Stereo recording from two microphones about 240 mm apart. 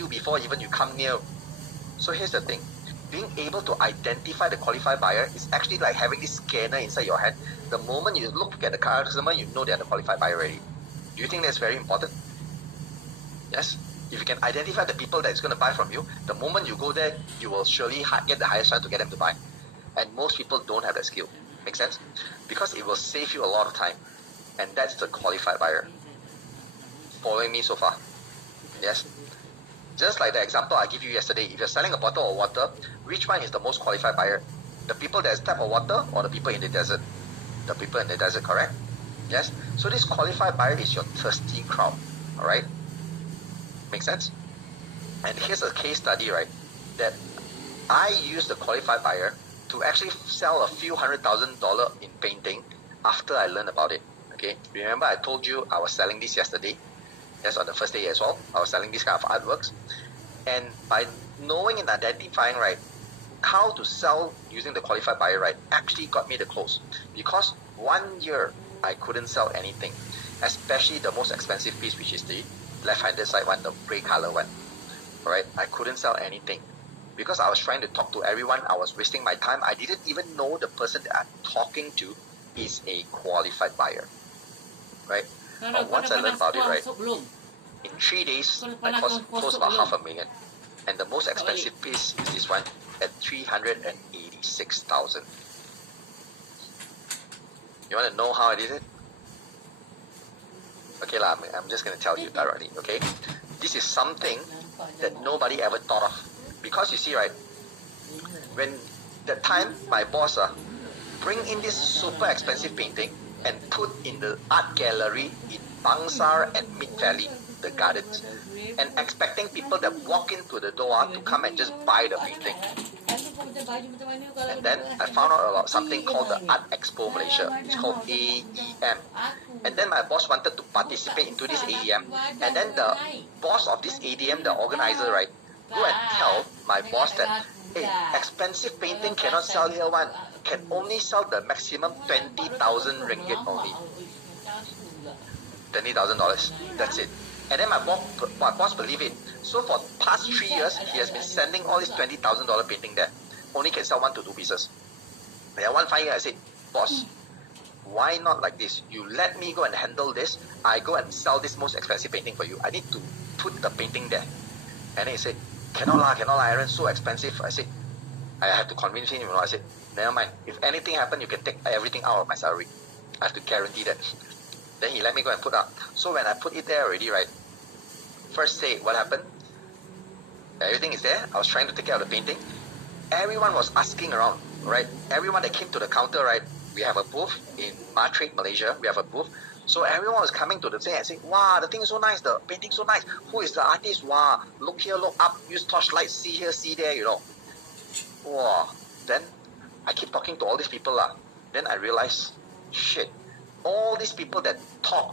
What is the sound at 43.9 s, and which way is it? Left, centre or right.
A man's voice, centre.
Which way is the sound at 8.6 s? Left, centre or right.
Centre.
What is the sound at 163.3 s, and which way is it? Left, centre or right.
Speech, centre.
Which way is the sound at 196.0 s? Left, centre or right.
Centre.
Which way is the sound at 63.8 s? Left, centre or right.
Centre.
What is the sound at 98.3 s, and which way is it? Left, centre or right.
Speech, centre.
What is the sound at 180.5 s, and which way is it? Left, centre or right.
Speech, centre.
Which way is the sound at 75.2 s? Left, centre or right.
Centre.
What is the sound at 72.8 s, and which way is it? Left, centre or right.
A man's voice, centre.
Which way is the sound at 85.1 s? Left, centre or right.
Centre.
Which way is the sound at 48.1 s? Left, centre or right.
Centre.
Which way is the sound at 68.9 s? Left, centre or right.
Centre.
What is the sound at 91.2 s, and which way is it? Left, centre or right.
Speech, centre.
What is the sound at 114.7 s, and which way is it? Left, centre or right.
Speech, centre.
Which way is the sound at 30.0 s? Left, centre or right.
Centre.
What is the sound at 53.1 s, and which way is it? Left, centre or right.
Speech, centre.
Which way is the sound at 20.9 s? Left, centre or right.
Centre.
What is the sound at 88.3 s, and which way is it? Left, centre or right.
A man's voice, centre.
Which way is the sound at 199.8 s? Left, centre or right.
Centre.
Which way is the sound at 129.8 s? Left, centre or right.
Centre.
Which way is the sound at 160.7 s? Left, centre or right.
Centre.